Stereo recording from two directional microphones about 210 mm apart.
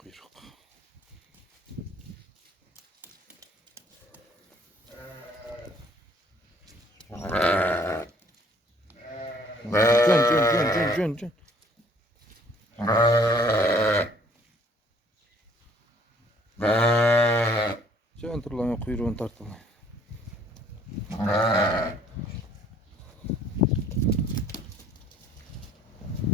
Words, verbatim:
kuyruk. Dön dön dön dön dön dön. Şöyle turlama kuyruğunu tartalım.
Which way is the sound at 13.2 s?
20° left (ahead or behind).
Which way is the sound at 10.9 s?
5° left (ahead or behind).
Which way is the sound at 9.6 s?
15° left (ahead or behind).